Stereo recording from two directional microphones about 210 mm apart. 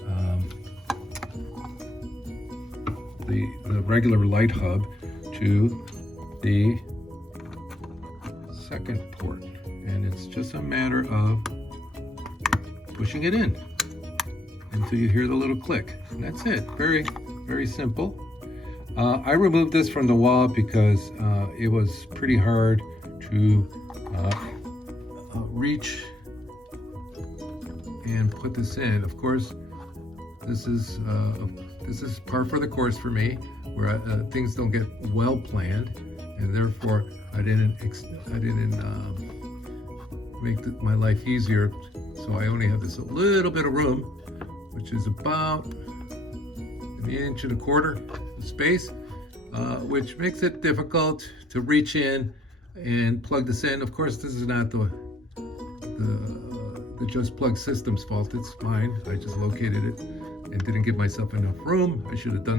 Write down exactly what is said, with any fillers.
um, the, the regular light hub to the second port. And it's just a matter of pushing it in until you hear the little click. And that's it. Very, very simple. Uh, I removed this from the wall because uh, it was pretty hard to uh, uh, reach and put this in. Of course, this is uh, this is par for the course for me, where I, uh, things don't get well planned, and therefore I didn't ex I didn't uh, make the, my life easier. So I only have this a little bit of room, which is about an inch and a quarter of space, uh, which makes it difficult to reach in and plug this in. Of course, this is not the the, the Just Plug System's fault. It's mine. I just located it and didn't give myself enough room. I should have done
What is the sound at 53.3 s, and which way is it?
Speech, centre (ahead or behind).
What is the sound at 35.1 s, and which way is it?
Speech, 90° right.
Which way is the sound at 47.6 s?
90° right.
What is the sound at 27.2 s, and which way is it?
Music, centre (ahead or behind).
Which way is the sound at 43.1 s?
90° right.